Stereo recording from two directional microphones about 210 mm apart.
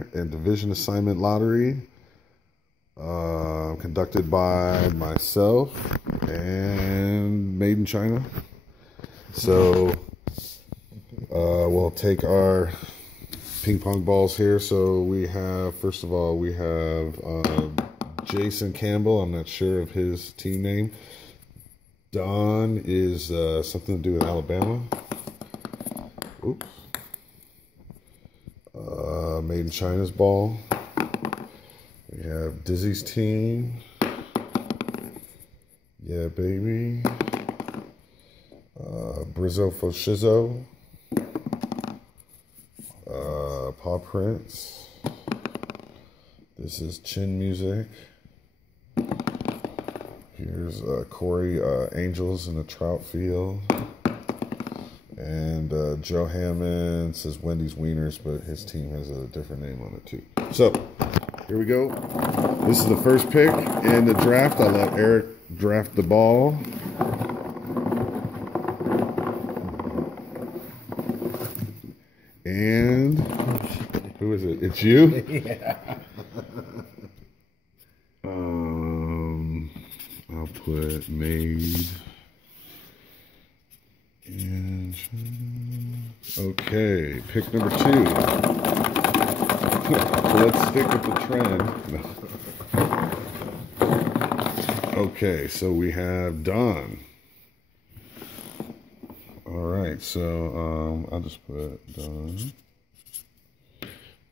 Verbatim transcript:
and Division Assignment Lottery, uh, conducted by myself and Made in China. So uh, we'll take our ping pong balls here. So we have, first of all, we have uh, Jason Campbell. I'm not sure of his team name. Don is uh, something to do with Alabama. Oops. Uh, Made in China's ball. We have Dizzy's team. Yeah, baby. Uh, Brizzo Foshizo. Uh, Paw Prince. This is Chin Music. Here's uh, Corey uh, Angels in the Trout Field. And uh, Joe Hammond says Wendy's Wieners, but his team has a different name on it too. So, here we go. This is the first pick in the draft. I let Eric draft the ball. And who is it? It's you? Yeah. um, I'll put Made in China. Okay, pick number two. So let's stick with the trend. No. Okay, so we have Don. All right, so um, I'll just put Don.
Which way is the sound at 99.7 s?
5° left (ahead or behind).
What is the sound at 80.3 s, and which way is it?
Rub, 5° left (ahead or behind).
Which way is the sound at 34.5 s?
15° left (ahead or behind).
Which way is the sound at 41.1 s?
15° left (ahead or behind).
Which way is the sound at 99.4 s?
10° right (ahead or behind).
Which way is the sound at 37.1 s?
15° left (ahead or behind).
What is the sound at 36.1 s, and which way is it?
Speech, centre (ahead or behind).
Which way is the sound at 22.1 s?
5° left (ahead or behind).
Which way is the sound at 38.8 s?
Centre (ahead or behind).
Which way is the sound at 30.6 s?
15° left (ahead or behind).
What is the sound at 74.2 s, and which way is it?
Speech, 10° right (ahead or behind).